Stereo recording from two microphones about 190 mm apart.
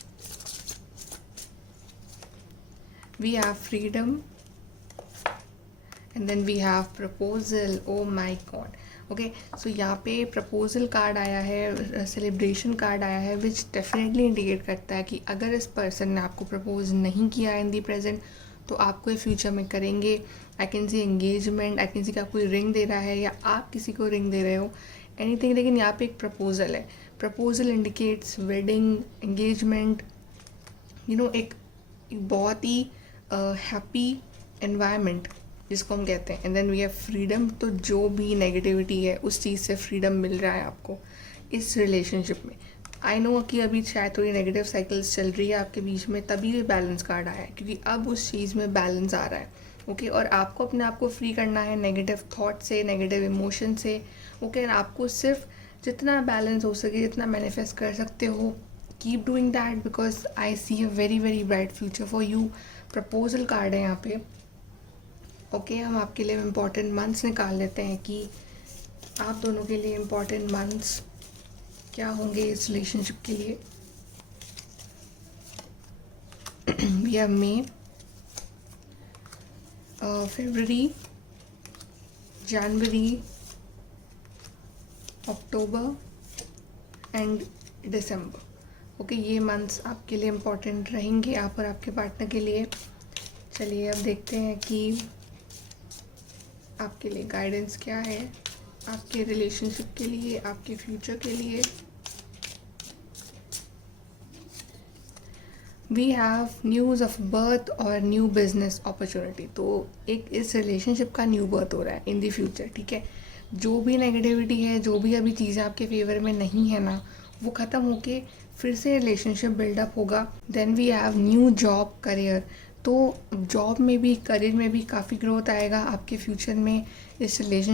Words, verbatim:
We have freedom, and then we have proposal. Oh my god. Okay so यहाँ पे proposal card आया है, celebration card आया है, विच डेफिनेटली इंडिकेट करता है कि अगर इस पर्सन ने आपको प्रपोज नहीं किया इन दी प्रेजेंट तो आपको फ्यूचर में करेंगे. I can see engagement, I can see कि आपको रिंग दे रहा है या आप किसी को रिंग दे रहे हो, एनीथिंग. लेकिन यहाँ पे एक प्रपोजल है. Proposal indicates wedding, engagement, you know एक बहुत ही हैप्पी एनवायरनमेंट जिसको हम कहते हैं. And then we have freedom. तो जो भी नेगेटिविटी है उस चीज़ से फ्रीडम मिल रहा है आपको इस रिलेशनशिप में. आई नो कि अभी शायद थोड़ी नेगेटिव साइकिल्स चल रही है आपके बीच में, तभी ये बैलेंस कार्ड आया है क्योंकि अब उस चीज़ में बैलेंस आ रहा है. Okay okay? और आपको अपने आप को फ्री करना है नेगेटिव थॉट से, नेगेटिव इमोशन से. Okay okay? और आपको सिर्फ जितना बैलेंस हो सके, जितना मैनिफेस्ट कर सकते हो, keep doing that because I C a very very bright future for you. Proposal card है यहाँ पे. ओके okay, हम आपके लिए इम्पॉर्टेंट मंथ्स निकाल लेते हैं कि आप दोनों के लिए इम्पॉर्टेंट मंथ्स क्या होंगे इस रिलेशनशिप के लिए. We have May, February, January, October and December. Okay ये मंथ्स आपके लिए इम्पॉर्टेंट रहेंगे, आप और आपके पार्टनर के लिए. चलिए अब देखते हैं कि आपके लिए गाइडेंस क्या है आपके रिलेशनशिप के लिए, आपके फ्यूचर के लिए. We have news of birth और न्यू बिजनेस अपॉर्चुनिटी. तो एक इस रिलेशनशिप का न्यू बर्थ हो रहा है इन द फ्यूचर. ठीक है, जो भी नेगेटिविटी है, जो भी अभी चीज़ें आपके फेवर में नहीं है ना, वो ख़त्म होके फिर से रिलेशनशिप बिल्डअप होगा. Then we have new job, career. तो जॉब में भी, करियर में भी काफ़ी ग्रोथ आएगा आपके फ्यूचर में इस रिलेशन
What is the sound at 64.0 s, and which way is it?
A woman's voice, 55° left (ahead or behind).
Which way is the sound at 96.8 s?
55° left (ahead or behind).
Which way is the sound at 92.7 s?
35° left (ahead or behind).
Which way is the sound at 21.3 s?
45° left (ahead or behind).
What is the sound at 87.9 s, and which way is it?
A woman's voice, 50° left (ahead or behind).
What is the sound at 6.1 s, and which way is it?
Speech, 50° left (ahead or behind).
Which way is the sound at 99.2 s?
50° left (ahead or behind).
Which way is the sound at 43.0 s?
50° left (ahead or behind).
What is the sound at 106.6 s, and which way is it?
Speech, 45° left (ahead or behind).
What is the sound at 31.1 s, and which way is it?
A woman's voice, 50° left (ahead or behind).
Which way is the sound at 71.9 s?
50° left (ahead or behind).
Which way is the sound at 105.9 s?
45° left (ahead or behind).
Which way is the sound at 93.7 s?
50° left (ahead or behind).